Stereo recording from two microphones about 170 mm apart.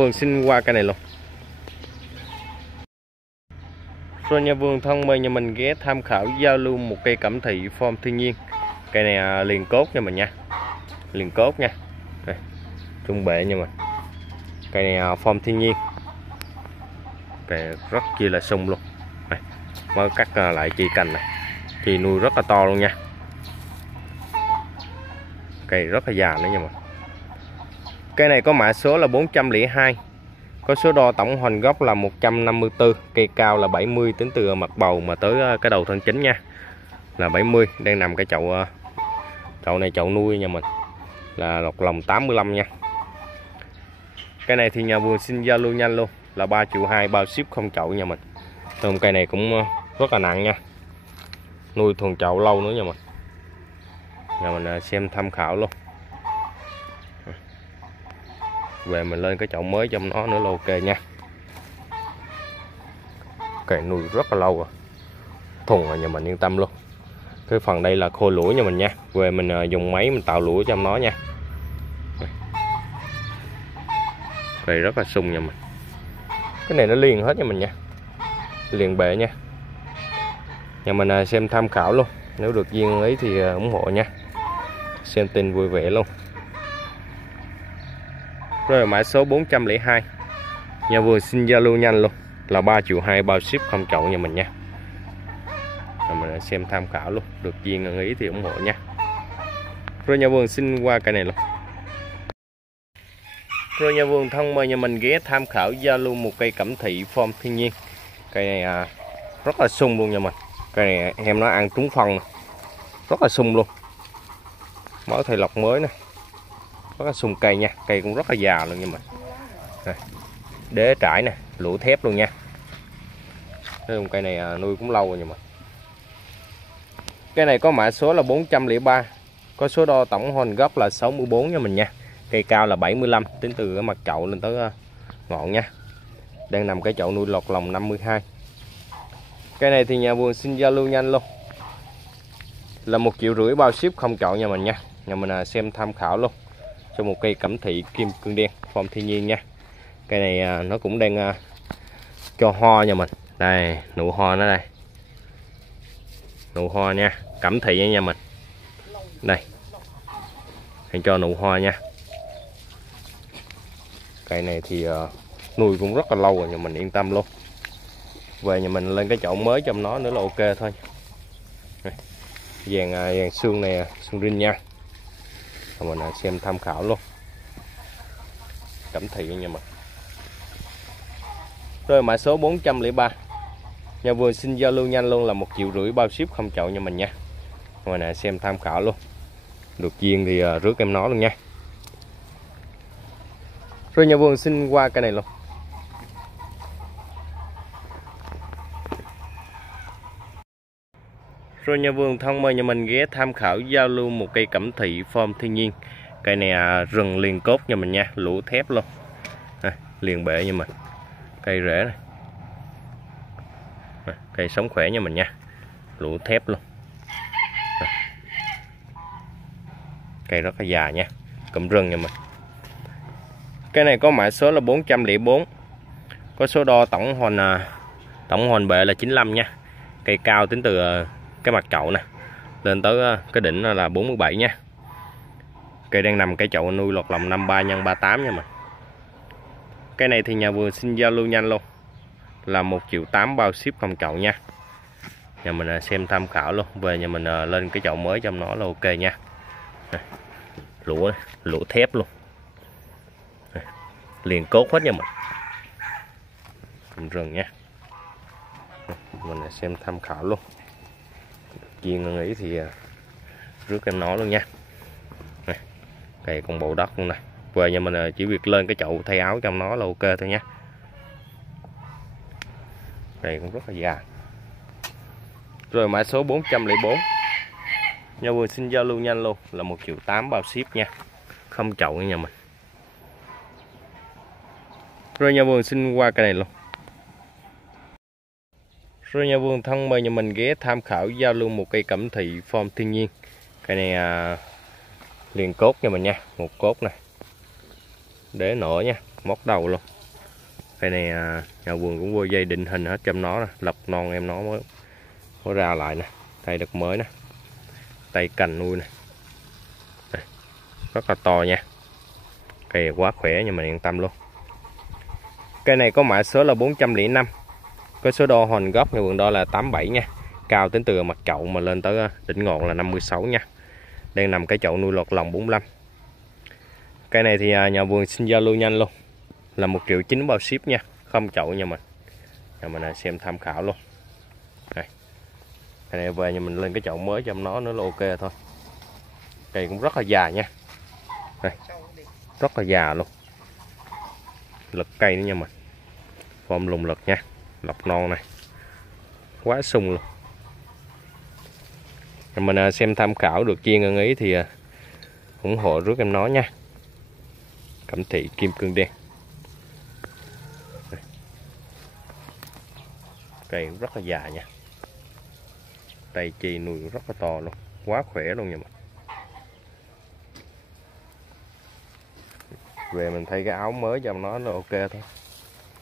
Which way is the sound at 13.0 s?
15° left (ahead or behind).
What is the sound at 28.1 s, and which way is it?
Speech, 15° left (ahead or behind).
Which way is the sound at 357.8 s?
5° left (ahead or behind).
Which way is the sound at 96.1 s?
15° left (ahead or behind).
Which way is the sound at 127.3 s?
10° left (ahead or behind).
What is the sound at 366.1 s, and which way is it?
Speech, 10° left (ahead or behind).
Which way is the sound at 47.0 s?
20° left (ahead or behind).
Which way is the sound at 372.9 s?
20° left (ahead or behind).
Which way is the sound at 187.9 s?
15° left (ahead or behind).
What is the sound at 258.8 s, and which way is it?
Speech, centre (ahead or behind).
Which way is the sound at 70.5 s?
15° left (ahead or behind).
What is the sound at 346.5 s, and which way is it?
Speech, 15° left (ahead or behind).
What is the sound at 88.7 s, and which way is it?
Speech, 15° left (ahead or behind).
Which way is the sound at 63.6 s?
30° left (ahead or behind).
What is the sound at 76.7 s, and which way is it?
Speech, 15° left (ahead or behind).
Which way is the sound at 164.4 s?
15° left (ahead or behind).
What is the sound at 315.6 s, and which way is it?
Speech, 15° left (ahead or behind).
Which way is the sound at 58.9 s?
15° left (ahead or behind).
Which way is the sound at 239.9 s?
5° left (ahead or behind).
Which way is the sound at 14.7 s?
20° left (ahead or behind).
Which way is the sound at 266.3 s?
20° left (ahead or behind).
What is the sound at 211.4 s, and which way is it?
Speech, 5° left (ahead or behind).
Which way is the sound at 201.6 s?
10° left (ahead or behind).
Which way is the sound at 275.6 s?
25° left (ahead or behind).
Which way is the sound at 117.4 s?
20° left (ahead or behind).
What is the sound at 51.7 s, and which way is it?
Speech, 30° left (ahead or behind).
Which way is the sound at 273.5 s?
5° left (ahead or behind).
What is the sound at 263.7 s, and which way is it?
Speech, 15° left (ahead or behind).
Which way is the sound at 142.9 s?
5° left (ahead or behind).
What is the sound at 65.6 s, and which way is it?
Speech, 25° left (ahead or behind).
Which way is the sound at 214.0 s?
5° left (ahead or behind).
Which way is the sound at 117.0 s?
25° left (ahead or behind).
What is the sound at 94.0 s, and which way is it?
Speech, 10° left (ahead or behind).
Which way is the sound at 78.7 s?
5° left (ahead or behind).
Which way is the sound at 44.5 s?
10° left (ahead or behind).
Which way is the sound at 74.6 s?
10° left (ahead or behind).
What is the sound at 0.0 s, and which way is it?
Speech, 10° left (ahead or behind).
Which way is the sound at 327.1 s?
15° left (ahead or behind).